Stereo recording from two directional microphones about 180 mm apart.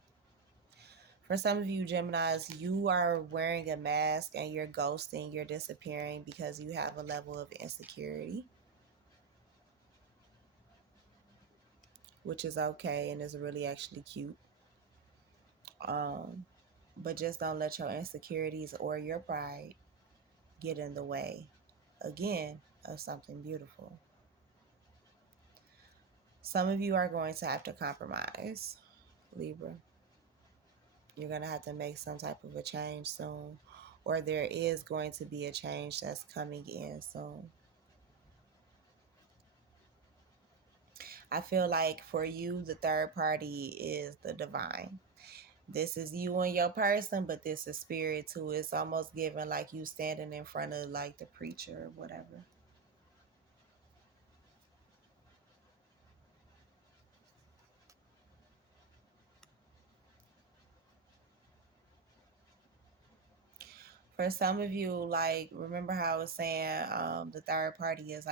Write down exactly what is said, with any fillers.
For some of you Geminis, you are wearing a mask and you're ghosting, you're disappearing because you have a level of insecurity, which is okay and is really actually cute. Um, but just don't let your insecurities or your pride get in the way, again, of something beautiful. Some of you are going to have to compromise, Libra. You're going to have to make some type of a change soon, or there is going to be a change that's coming in soon. I feel like for you, the third party is the divine. This is you and your person, but this is spirit too. It's almost given like you standing in front of like the preacher or whatever. For some of you, like, remember how I was saying um, the third party is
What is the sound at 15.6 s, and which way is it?
Speech, 60° right (ahead or behind).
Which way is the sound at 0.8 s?
65° right (ahead or behind).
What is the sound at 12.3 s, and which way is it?
Speech, 70° right (ahead or behind).